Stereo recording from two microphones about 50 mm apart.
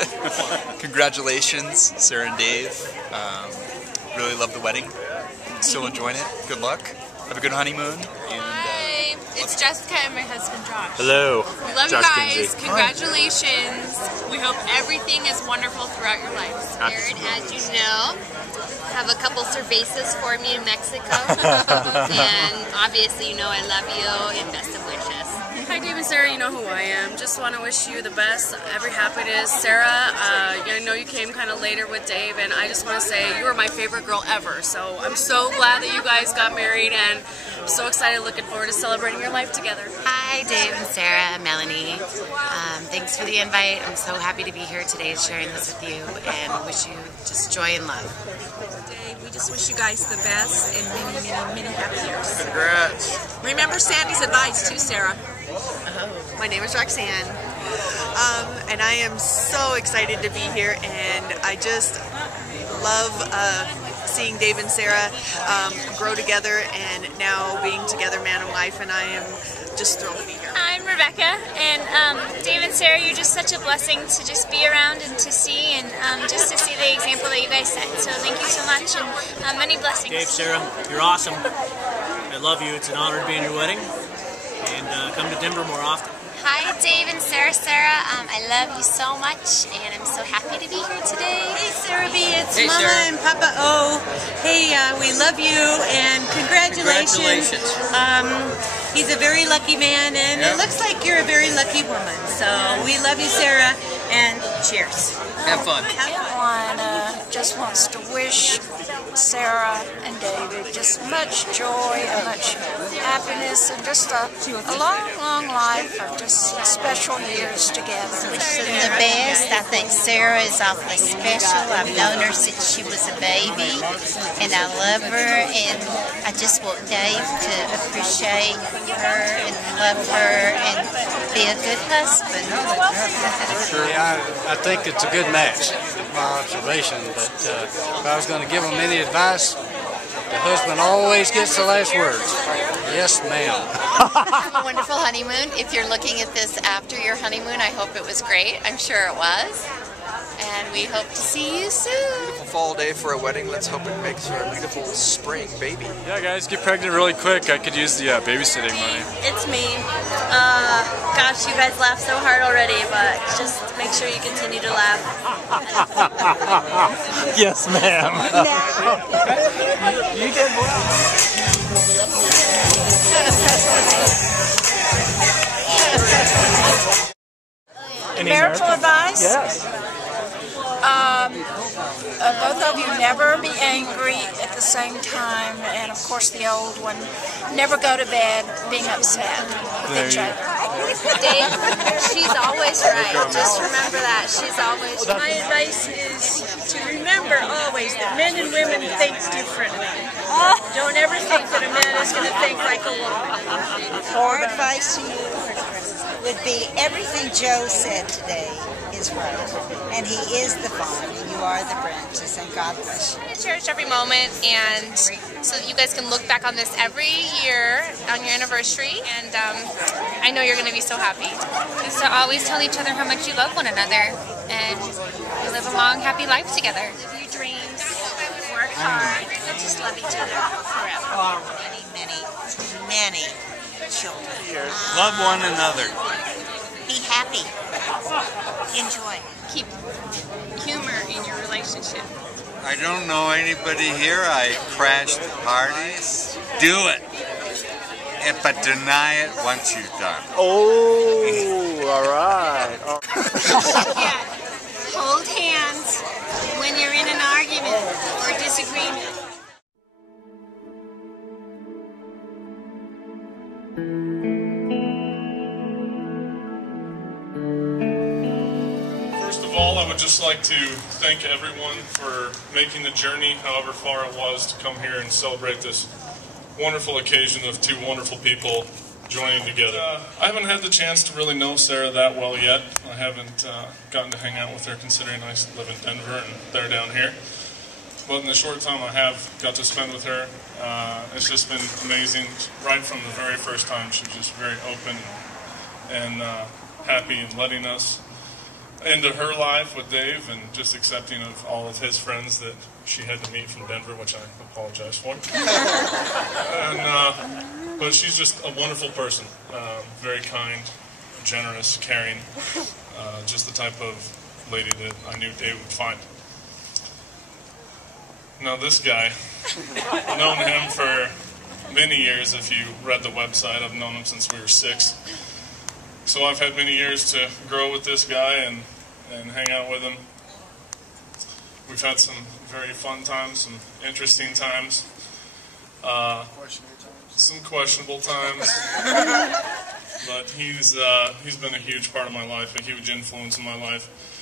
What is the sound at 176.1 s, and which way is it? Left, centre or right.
Music, left.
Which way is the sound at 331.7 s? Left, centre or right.
Right.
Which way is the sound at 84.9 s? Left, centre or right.
Centre.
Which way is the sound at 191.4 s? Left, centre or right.
Left.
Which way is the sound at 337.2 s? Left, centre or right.
Right.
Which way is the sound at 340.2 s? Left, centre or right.
Right.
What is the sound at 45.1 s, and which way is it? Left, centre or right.
Speech, centre.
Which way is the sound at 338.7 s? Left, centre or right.
Centre.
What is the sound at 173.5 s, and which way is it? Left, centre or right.
Music, left.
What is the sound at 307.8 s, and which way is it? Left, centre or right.
A man's voice, right.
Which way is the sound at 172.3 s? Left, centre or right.
Left.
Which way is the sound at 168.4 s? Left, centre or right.
Right.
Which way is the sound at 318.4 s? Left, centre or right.
Right.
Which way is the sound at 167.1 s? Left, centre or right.
Right.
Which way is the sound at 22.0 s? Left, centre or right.
Centre.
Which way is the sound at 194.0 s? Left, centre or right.
Centre.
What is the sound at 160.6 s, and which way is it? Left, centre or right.
A woman's voice, centre.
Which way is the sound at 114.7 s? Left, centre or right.
Centre.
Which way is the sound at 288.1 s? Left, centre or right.
Right.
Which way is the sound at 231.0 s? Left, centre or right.
Left.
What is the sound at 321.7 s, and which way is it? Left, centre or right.
A man's voice, right.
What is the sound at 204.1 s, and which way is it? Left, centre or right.
Speech, centre.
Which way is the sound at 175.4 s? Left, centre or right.
Left.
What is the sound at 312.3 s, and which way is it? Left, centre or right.
A man's voice, right.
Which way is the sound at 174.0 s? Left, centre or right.
Left.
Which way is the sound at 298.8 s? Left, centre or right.
Right.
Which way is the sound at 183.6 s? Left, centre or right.
Centre.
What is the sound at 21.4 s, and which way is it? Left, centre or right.
Speech, right.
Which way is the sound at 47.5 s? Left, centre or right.
Centre.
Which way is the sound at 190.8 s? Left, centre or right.
Left.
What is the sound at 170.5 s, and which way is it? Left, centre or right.
Music, left.